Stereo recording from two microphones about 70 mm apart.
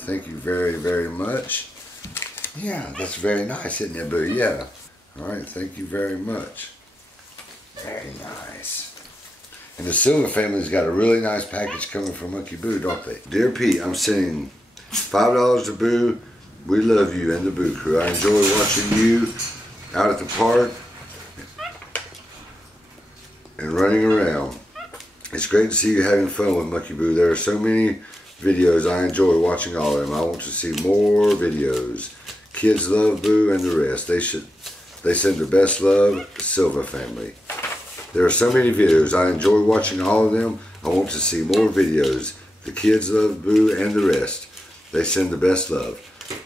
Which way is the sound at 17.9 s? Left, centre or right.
Centre.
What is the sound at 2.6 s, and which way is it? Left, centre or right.
Speech, centre.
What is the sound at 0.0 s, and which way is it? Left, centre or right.
Speech, left.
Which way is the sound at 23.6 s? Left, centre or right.
Centre.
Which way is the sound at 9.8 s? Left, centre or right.
Left.